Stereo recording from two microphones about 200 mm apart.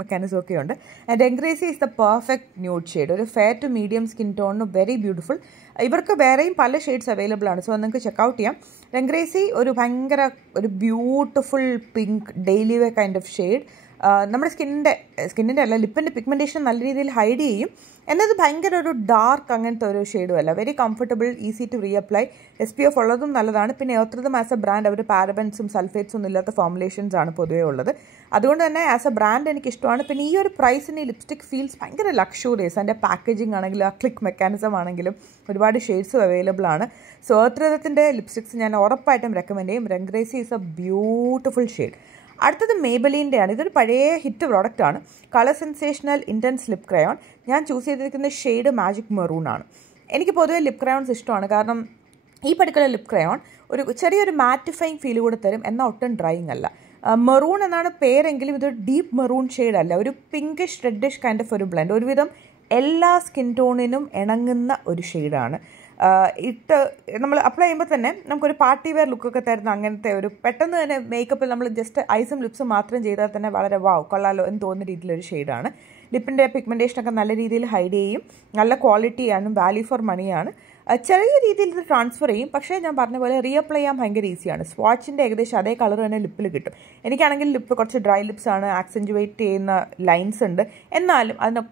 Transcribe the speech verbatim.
Mechanism ഒക്കെ ഉണ്ട്. And എൻഗ്രേസി is the perfect nude shade, ഒരു fair to medium skin ടോണിന് very beautiful. ഇവർക്ക് വേറെയും പല ഷെയ്ഡ്സ് അവൈലബിൾ ആണ്, സോ നിങ്ങൾക്ക് ചെക്കൗട്ട് ചെയ്യാം. എൻഗ്രേസി ഒരു ഭയങ്കര ഒരു beautiful pink daily way kind of shade. നമ്മുടെ സ്കിന്നിൻ്റെ സ്കിന്നിൻ്റെ അല്ല ലിപ്പിൻ്റെ പിഗ്മെൻറ്റേഷൻ നല്ല രീതിയിൽ ഹൈഡ് ചെയ്യും. എന്നത് ഭയങ്കര ഒരു ഡാർക്ക് അങ്ങനത്തെ ഒരു ഷെയ്ഡും അല്ല. Very comfortable, easy to reapply. S P F ഉള്ളതും നല്ലതാണ്. പിന്നെ എർത്രതും ആസ് എ ബ്രാൻഡ് അവർ പാരബൻസും സൾഫേറ്റ്സും ഒന്നും ഇല്ലാത്ത ഫോർമുലേഷൻസ് ആണ് പൊതുവേ ഉള്ളത്. അതുകൊണ്ട് തന്നെ ആസ് എ ബ്രാൻഡ് എനിക്ക് ഇഷ്ടമാണ്. പിന്നെ ഈ ഒരു പ്രൈസിന് ഈ ലിപ്സ്റ്റിക് ഫീൽസ് ഭയങ്കര ലക്ഷൂറിയസ്. അതിൻ്റെ പാക്കേജിങ് ആണെങ്കിലും ആ ക്ലിക്ക് മെക്കാനിസം ആണെങ്കിലും ഒരുപാട് ഷെയ്ഡ്സും അവൈലബിൾ ആണ്. സോ എർത്രത്തിൻ്റെ ലിപ്സ്റ്റിക്സ് ഞാൻ ഉറപ്പായിട്ടും റെക്കമെൻഡ് ചെയ്യും. എൻഗ്രേസി ഈസ് എ ബ്യൂട്ടിഫുൾ ഷെയ്ഡ്. അടുത്തത് മേബലിൻ്റെ ആണ്. ഇതൊരു പഴയ ഹിറ്റ് പ്രോഡക്റ്റ് ആണ്. Colour sensational intense lip crayon. ഞാൻ ചൂസ് ചെയ്തിരിക്കുന്ന ഷെയ്ഡ് മാജിക് മെറൂൺ ആണ്. എനിക്ക് പൊതുവെ ലിപ് ക്രയോൺസ് ഇഷ്ടമാണ്. കാരണം ഈ പർട്ടിക്കുലർ ലിപ് ക്രയോൺ ഒരു ചെറിയൊരു മാറ്റിഫൈങ് ഫീൽ കൂടെ തരും, എന്നാൽ ഒട്ടും ഡ്രൈയിങ് അല്ല. മെറൂൺ എന്നാണ് പേരെങ്കിലും ഇതൊരു ഡീപ്പ് മെറൂൺ ഷെയ്ഡ് അല്ല, ഒരു പിങ്കിഷ് റെഡിഷ് കൈൻഡ് ഓഫ് ഒരു ബ്ലെൻഡ്. ഒരുവിധം എല്ലാ സ്കിൻ ടോണിനും ഇണങ്ങുന്ന ഒരു ഷെയ്ഡാണ്. ഇട്ട് നമ്മൾ അപ്ലൈ ചെയ്യുമ്പോൾ തന്നെ നമുക്കൊരു പാർട്ടി വെയർ ലുക്കൊക്കെ തരുന്ന അങ്ങനത്തെ ഒരു പെട്ടെന്ന് തന്നെ മേക്കപ്പിൽ നമ്മൾ ജസ്റ്റ് ഐസും ലിപ്സും മാത്രം ചെയ്താൽ തന്നെ വളരെ വാവ് കൊള്ളാലോ എന്ന് തോന്നുന്ന രീതിയിലൊരു ഷെയ്ഡാണ്. ലിപ്പിൻ്റെ പിഗ്മെൻറ്റേഷനൊക്കെ നല്ല രീതിയിൽ ഹൈഡ് ചെയ്യും, നല്ല ക്വാളിറ്റിയാണ്, വാല്യൂ ഫോർ മണിയാണ്. ചെറിയ രീതിയിൽ ഇത് ട്രാൻസ്ഫർ ചെയ്യും, പക്ഷേ ഞാൻ പറഞ്ഞ പോലെ റീഅപ്ലൈ ചെയ്യാൻ ഭയങ്കര ഈസിയാണ്. സ്വാച്ചിൻ്റെ ഏകദേശം അതേ കളർ തന്നെ ലിപ്പിൽ കിട്ടും. എനിക്കാണെങ്കിൽ ലിപ്പ് കുറച്ച് ഡ്രൈ ലിപ്സ് ആണ്, ആക്സെൻറ്റുവേറ്റ് ചെയ്യുന്ന ലൈൻസ് ഉണ്ട്, എന്നാലും അതിനൊക്കെ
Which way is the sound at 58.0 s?
15° right (ahead or behind).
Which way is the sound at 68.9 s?
15° right (ahead or behind).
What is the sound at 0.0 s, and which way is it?
A woman's voice, 5° right (ahead or behind).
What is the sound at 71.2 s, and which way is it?
A woman's voice, centre (ahead or behind).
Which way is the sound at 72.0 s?
15° right (ahead or behind).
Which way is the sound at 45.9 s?
20° right (ahead or behind).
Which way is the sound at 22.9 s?
15° right (ahead or behind).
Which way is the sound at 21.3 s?
15° right (ahead or behind).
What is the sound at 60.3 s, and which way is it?
A woman's voice, 15° right (ahead or behind).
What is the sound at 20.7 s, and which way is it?
Speech, centre (ahead or behind).